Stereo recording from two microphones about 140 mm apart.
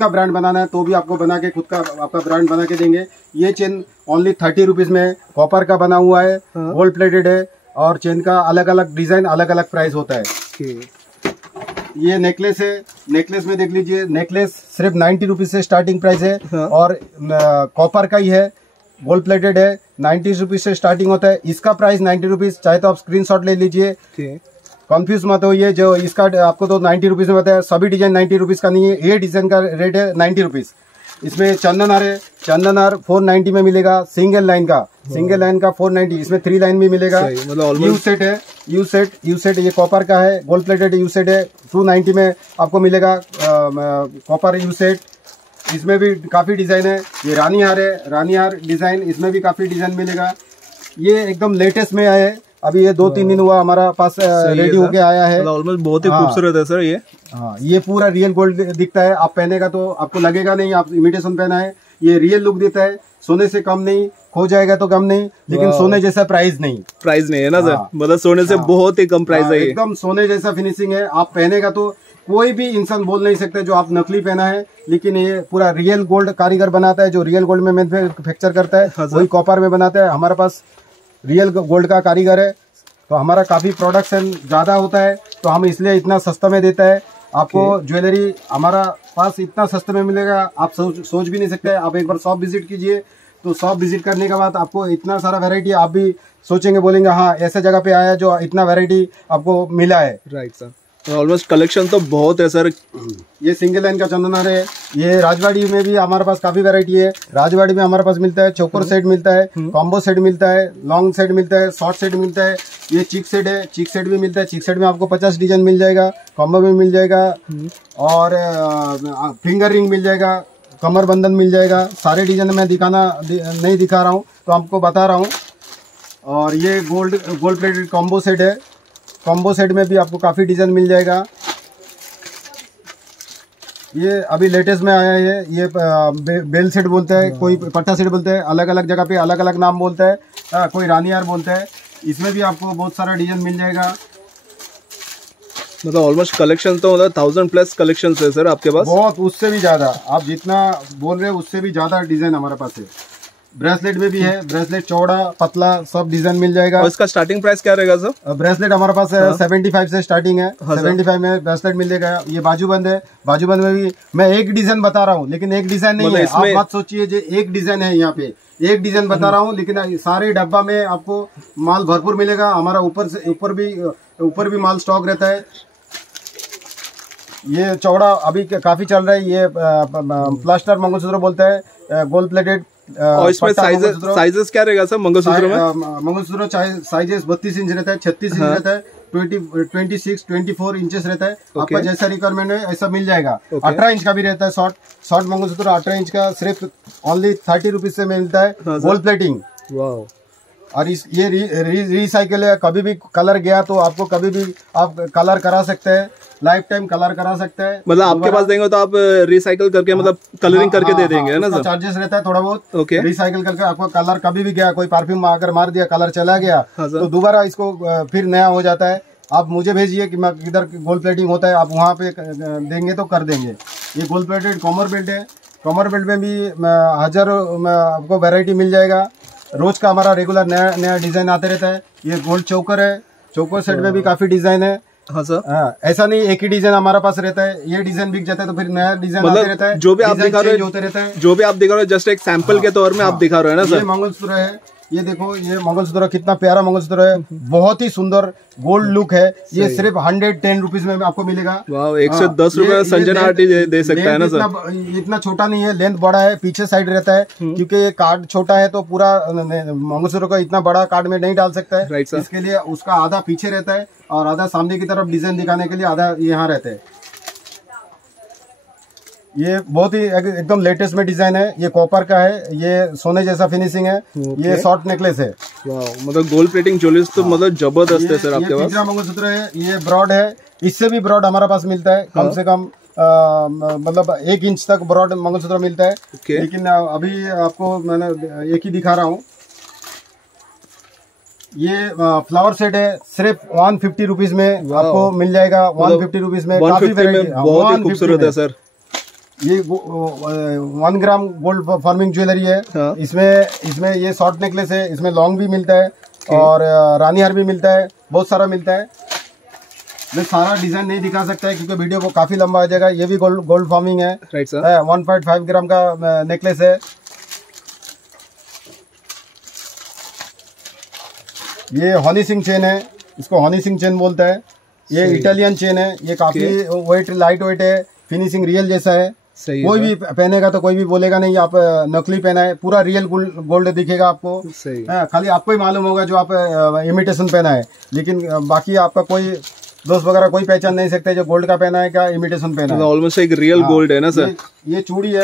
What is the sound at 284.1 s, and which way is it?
Speech, 30° right (ahead or behind).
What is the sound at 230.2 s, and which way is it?
Speech, 20° right (ahead or behind).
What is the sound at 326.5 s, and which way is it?
A man's voice, 20° right (ahead or behind).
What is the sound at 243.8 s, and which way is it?
Speech, 20° right (ahead or behind).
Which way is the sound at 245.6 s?
15° right (ahead or behind).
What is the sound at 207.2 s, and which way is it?
Speech, 15° right (ahead or behind).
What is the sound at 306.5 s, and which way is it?
Speech, 25° right (ahead or behind).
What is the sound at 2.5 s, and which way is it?
Speech, 15° right (ahead or behind).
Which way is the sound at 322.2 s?
25° right (ahead or behind).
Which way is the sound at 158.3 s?
15° right (ahead or behind).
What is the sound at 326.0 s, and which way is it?
A man's voice, 40° right (ahead or behind).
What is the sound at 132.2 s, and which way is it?
Sewing machine, 5° left (ahead or behind).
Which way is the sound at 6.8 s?
10° right (ahead or behind).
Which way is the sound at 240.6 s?
10° right (ahead or behind).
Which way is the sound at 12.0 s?
15° right (ahead or behind).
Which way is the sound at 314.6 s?
20° right (ahead or behind).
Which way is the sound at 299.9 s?
15° right (ahead or behind).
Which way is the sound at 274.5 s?
20° right (ahead or behind).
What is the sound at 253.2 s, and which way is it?
A man's voice, 5° left (ahead or behind).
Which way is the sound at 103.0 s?
15° right (ahead or behind).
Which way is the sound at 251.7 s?
5° left (ahead or behind).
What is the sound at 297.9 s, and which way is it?
Speech, 5° left (ahead or behind).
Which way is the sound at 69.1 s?
Centre (ahead or behind).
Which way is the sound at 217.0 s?
20° right (ahead or behind).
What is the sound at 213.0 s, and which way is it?
Speech, 15° right (ahead or behind).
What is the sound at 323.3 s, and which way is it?
Speech, 65° right (ahead or behind).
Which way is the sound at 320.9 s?
20° right (ahead or behind).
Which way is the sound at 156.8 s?
5° left (ahead or behind).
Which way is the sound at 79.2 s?
25° right (ahead or behind).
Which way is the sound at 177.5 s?
10° right (ahead or behind).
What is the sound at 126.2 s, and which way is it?
Speech, 5° left (ahead or behind).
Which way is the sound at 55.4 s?
Centre (ahead or behind).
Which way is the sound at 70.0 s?
15° right (ahead or behind).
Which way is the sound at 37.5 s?
Centre (ahead or behind).